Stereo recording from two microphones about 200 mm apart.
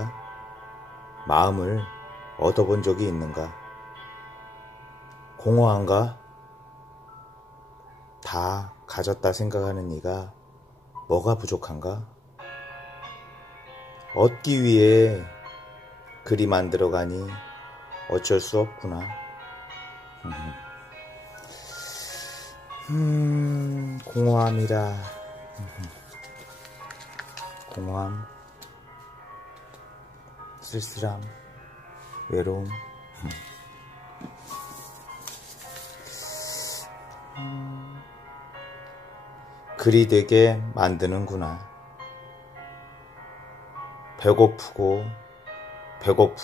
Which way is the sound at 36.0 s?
15° left (ahead or behind).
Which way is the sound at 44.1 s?
20° left (ahead or behind).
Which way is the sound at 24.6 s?
15° left (ahead or behind).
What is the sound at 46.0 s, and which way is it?
Speech, 15° left (ahead or behind).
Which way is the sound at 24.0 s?
10° left (ahead or behind).